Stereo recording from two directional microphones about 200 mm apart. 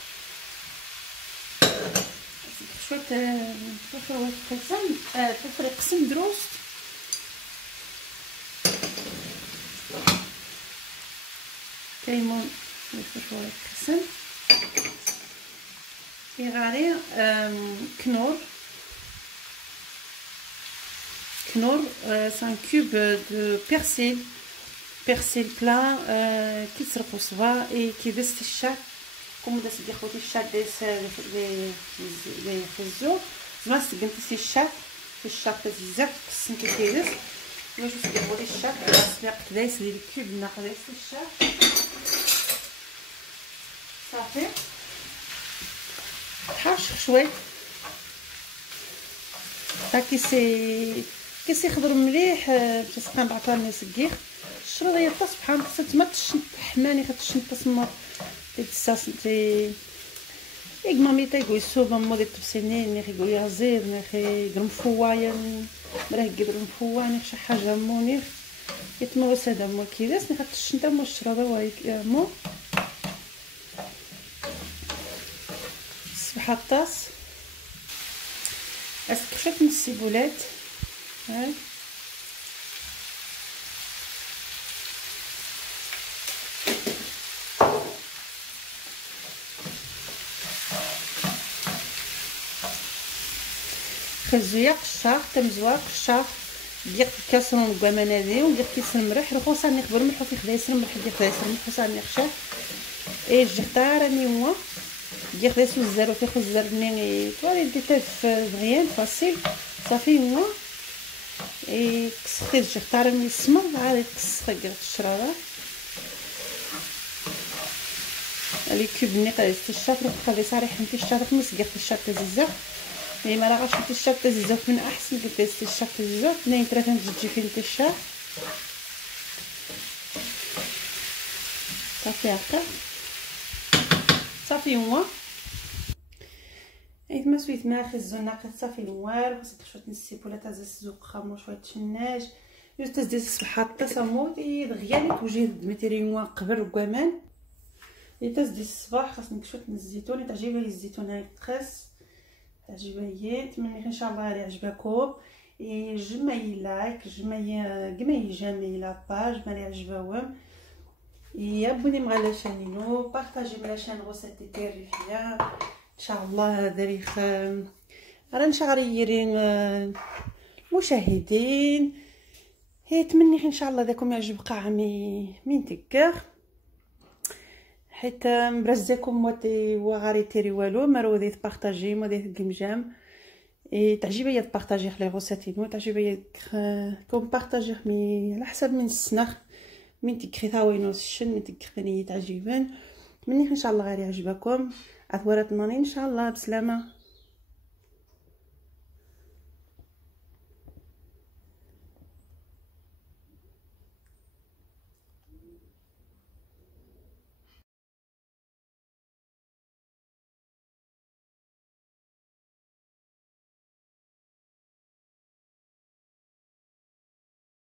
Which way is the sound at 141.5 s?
30° right (ahead or behind).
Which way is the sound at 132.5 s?
35° left (ahead or behind).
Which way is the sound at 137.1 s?
45° right (ahead or behind).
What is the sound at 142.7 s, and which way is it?
Speech, 45° right (ahead or behind).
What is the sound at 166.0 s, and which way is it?
Speech, 50° right (ahead or behind).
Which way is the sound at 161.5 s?
45° right (ahead or behind).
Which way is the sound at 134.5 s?
30° left (ahead or behind).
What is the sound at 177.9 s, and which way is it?
A woman's voice, 10° right (ahead or behind).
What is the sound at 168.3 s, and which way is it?
Speech, 20° right (ahead or behind).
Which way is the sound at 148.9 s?
35° right (ahead or behind).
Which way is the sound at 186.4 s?
20° right (ahead or behind).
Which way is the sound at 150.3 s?
35° right (ahead or behind).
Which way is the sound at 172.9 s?
10° right (ahead or behind).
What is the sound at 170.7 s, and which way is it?
Speech, 15° right (ahead or behind).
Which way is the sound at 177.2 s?
10° right (ahead or behind).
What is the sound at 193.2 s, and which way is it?
A woman's voice, 15° right (ahead or behind).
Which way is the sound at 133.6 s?
5° left (ahead or behind).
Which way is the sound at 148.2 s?
50° right (ahead or behind).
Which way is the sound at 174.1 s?
Centre (ahead or behind).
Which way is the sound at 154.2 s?
35° right (ahead or behind).